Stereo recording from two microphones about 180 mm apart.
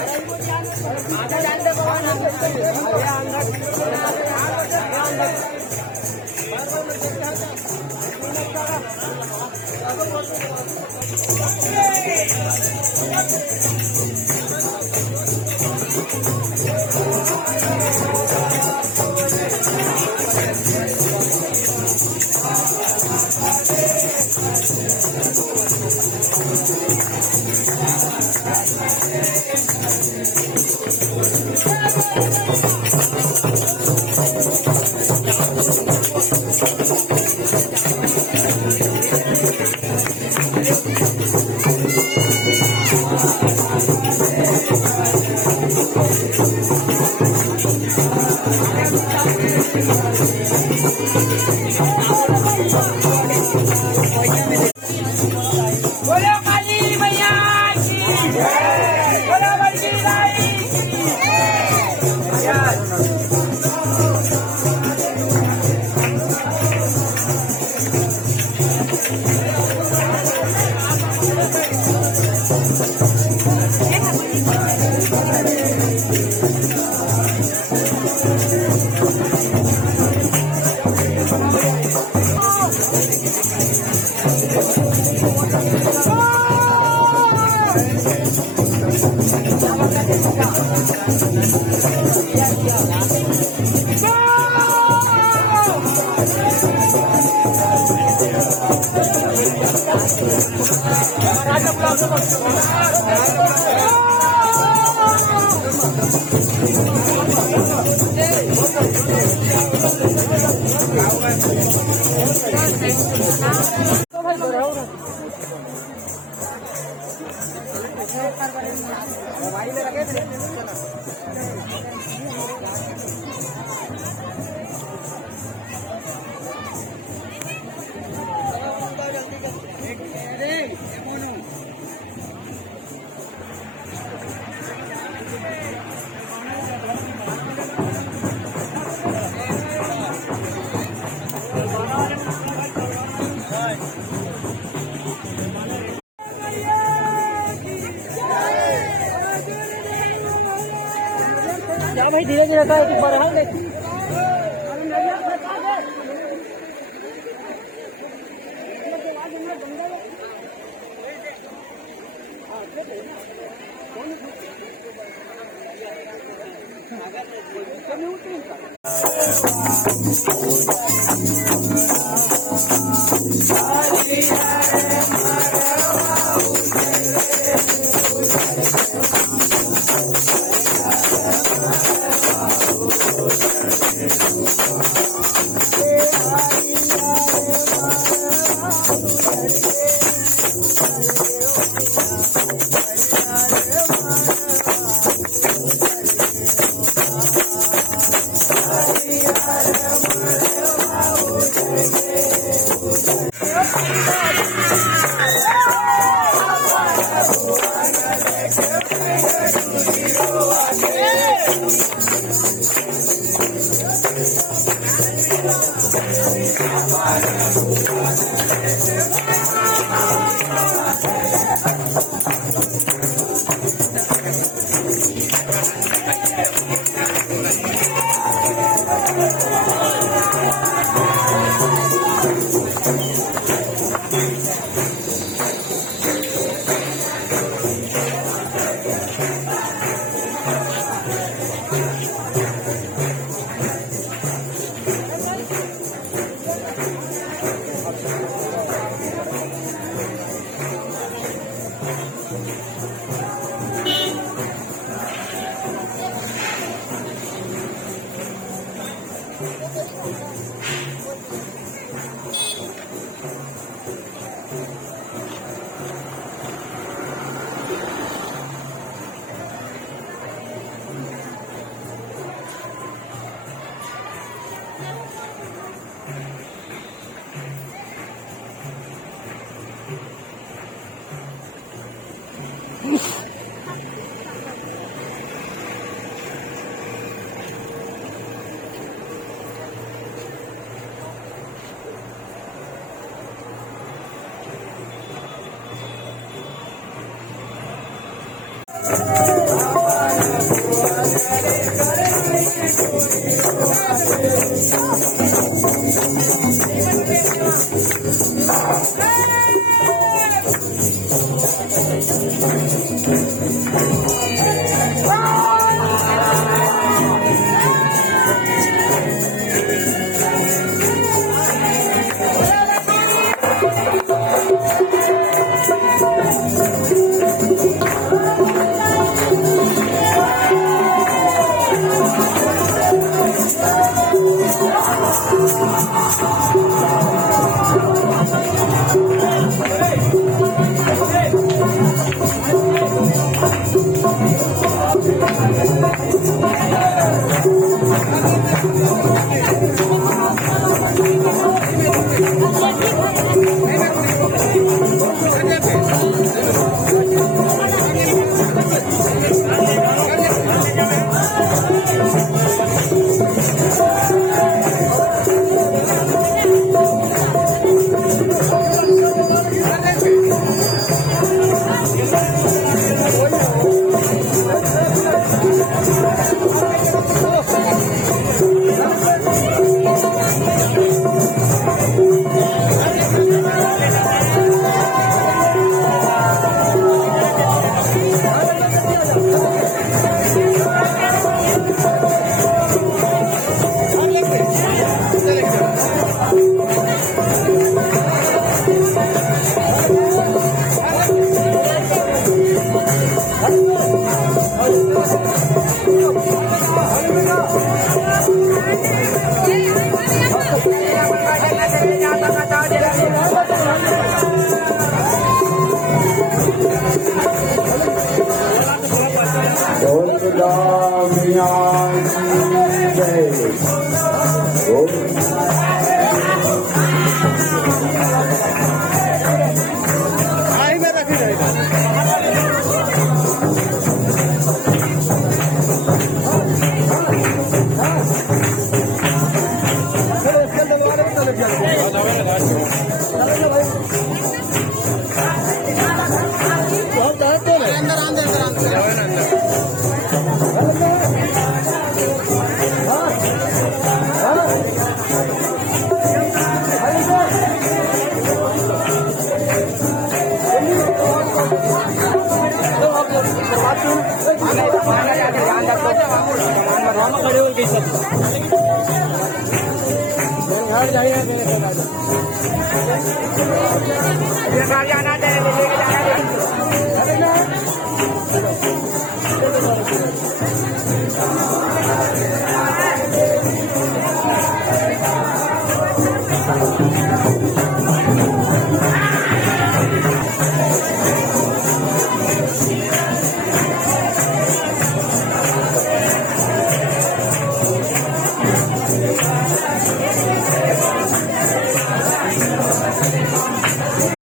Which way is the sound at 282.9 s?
25° left (ahead or behind).